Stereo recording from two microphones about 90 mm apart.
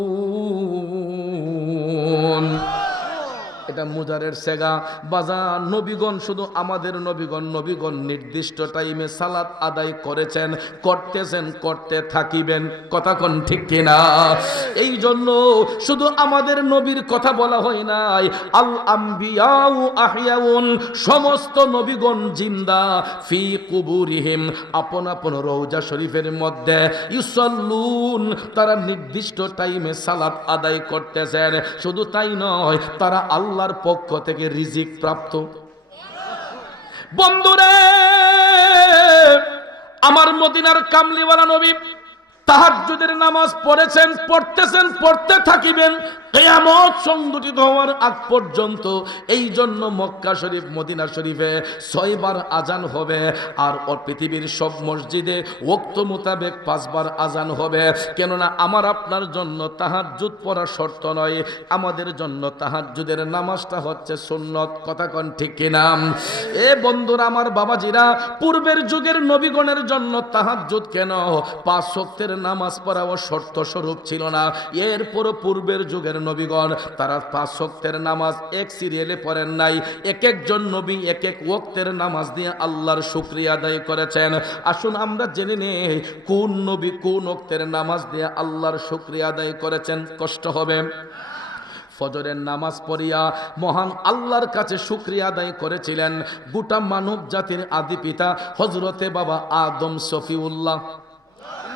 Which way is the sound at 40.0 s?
55° left (ahead or behind).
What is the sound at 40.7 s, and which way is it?
A man's voice, 50° left (ahead or behind).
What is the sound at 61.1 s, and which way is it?
A man's voice, 55° left (ahead or behind).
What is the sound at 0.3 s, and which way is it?
Music, 60° left (ahead or behind).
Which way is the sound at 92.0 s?
45° left (ahead or behind).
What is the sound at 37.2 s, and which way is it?
Female singing, 45° left (ahead or behind).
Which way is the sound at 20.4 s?
50° left (ahead or behind).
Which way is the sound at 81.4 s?
55° left (ahead or behind).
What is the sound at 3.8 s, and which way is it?
A man's voice, 45° left (ahead or behind).